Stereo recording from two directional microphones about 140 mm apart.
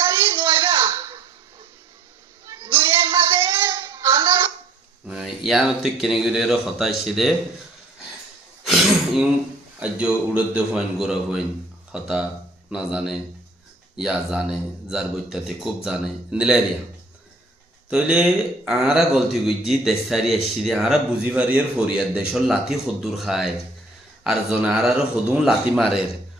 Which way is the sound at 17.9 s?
5° right (ahead or behind).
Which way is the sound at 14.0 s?
5° right (ahead or behind).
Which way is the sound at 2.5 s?
15° right (ahead or behind).